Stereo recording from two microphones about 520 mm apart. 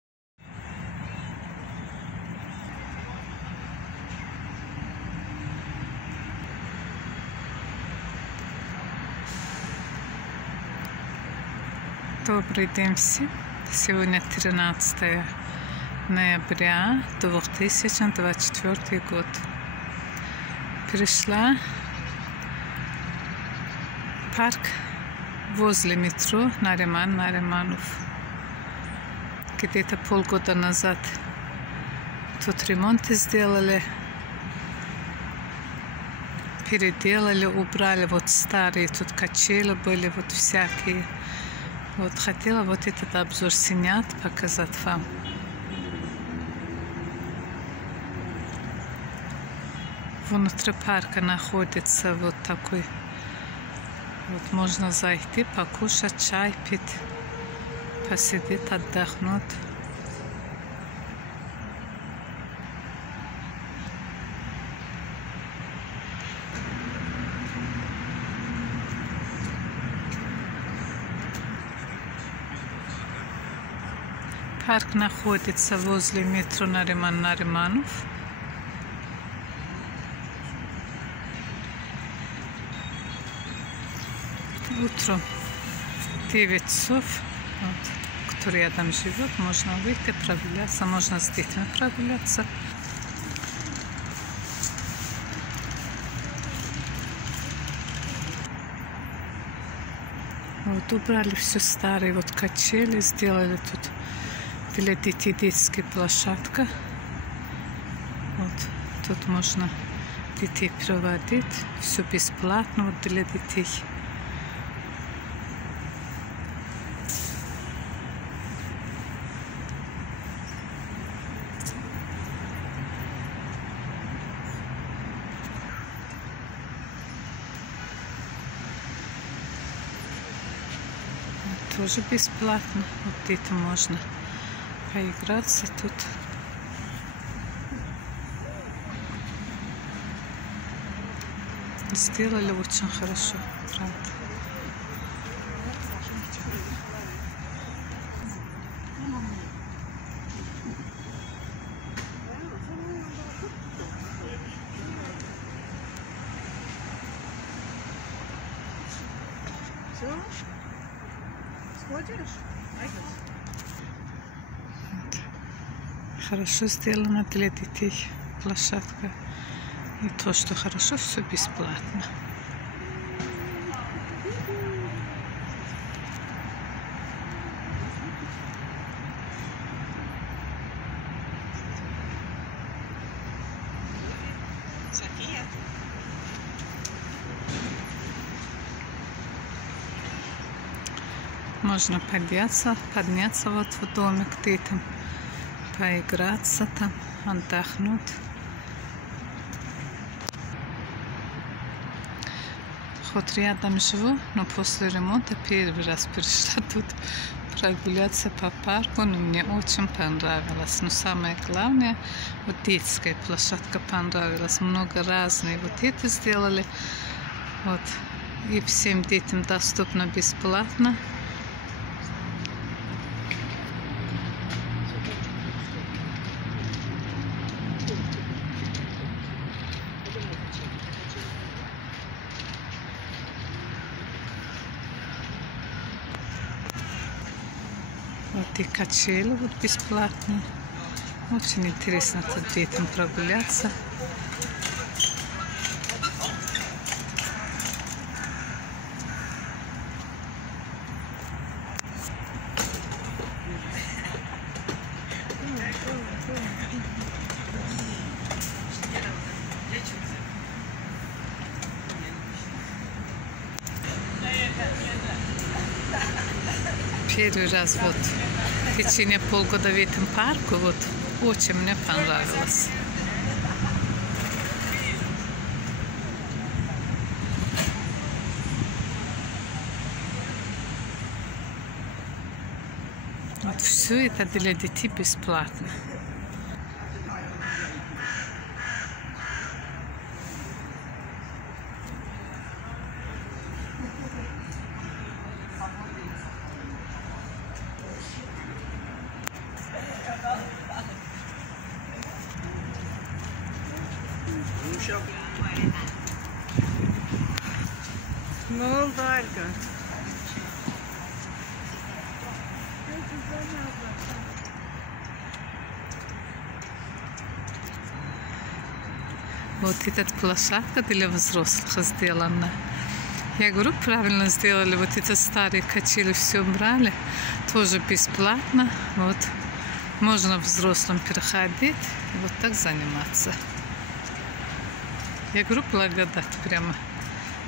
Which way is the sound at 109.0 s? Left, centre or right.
Right.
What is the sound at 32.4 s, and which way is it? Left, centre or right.
Speech, right.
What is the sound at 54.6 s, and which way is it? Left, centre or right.
Speech, right.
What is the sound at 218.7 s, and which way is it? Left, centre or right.
Speech, right.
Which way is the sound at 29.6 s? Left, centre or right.
Right.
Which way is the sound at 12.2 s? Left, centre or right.
Right.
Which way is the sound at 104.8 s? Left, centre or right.
Right.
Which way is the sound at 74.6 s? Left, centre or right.
Right.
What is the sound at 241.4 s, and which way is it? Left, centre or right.
Speech, right.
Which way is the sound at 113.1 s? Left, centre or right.
Right.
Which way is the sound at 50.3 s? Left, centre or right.
Right.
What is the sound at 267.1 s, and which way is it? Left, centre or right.
Speech, right.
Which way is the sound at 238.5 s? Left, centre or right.
Right.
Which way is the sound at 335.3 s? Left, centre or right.
Right.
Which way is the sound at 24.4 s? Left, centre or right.
Right.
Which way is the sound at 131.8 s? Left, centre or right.
Right.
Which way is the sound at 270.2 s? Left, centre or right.
Right.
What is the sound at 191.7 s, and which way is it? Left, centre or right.
Speech, right.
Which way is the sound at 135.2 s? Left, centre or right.
Right.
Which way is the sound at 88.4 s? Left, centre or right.
Right.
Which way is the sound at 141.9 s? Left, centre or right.
Right.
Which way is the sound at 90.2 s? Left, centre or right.
Right.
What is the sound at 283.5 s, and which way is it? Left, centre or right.
Speech, right.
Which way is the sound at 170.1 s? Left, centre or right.
Right.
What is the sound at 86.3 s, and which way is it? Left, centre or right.
Speech, right.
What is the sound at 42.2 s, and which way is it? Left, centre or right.
Speech, right.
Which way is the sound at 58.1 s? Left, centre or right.
Right.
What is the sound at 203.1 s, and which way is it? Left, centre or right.
Speech, right.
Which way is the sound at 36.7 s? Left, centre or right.
Right.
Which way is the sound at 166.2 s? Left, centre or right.
Right.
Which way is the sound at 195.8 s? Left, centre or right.
Right.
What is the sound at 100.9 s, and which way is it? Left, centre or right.
Speech, right.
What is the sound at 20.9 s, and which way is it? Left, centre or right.
Speech, right.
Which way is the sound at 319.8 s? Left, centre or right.
Right.